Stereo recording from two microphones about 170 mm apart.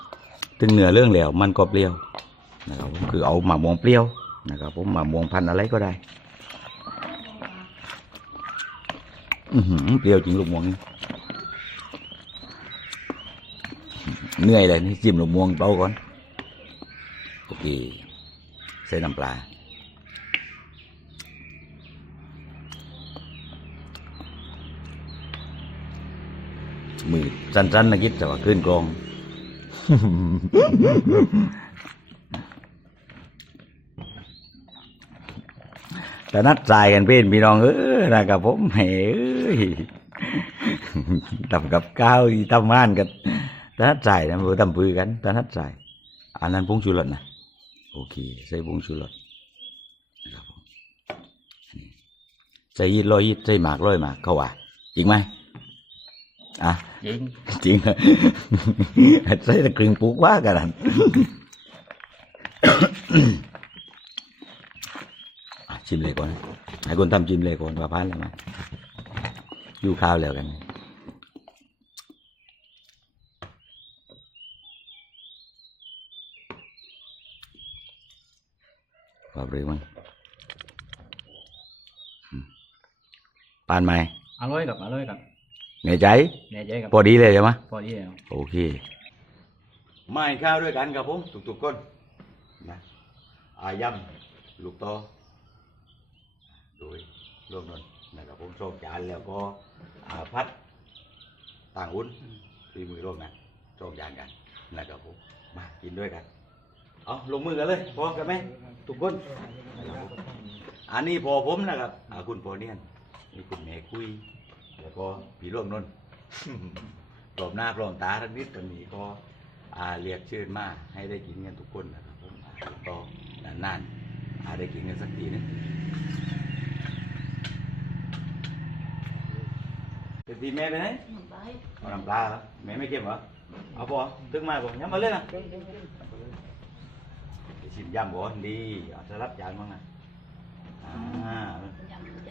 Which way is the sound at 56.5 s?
20° left (ahead or behind).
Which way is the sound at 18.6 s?
15° left (ahead or behind).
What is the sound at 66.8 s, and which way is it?
Speech, 25° left (ahead or behind).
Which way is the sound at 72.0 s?
25° left (ahead or behind).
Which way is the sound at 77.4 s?
25° left (ahead or behind).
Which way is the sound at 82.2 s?
10° right (ahead or behind).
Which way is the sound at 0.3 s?
20° left (ahead or behind).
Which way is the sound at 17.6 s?
30° left (ahead or behind).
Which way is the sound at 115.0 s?
20° left (ahead or behind).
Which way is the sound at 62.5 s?
20° left (ahead or behind).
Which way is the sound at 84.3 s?
Centre (ahead or behind).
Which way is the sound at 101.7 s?
20° left (ahead or behind).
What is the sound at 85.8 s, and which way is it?
Speech, 10° right (ahead or behind).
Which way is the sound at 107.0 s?
Centre (ahead or behind).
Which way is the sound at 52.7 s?
30° left (ahead or behind).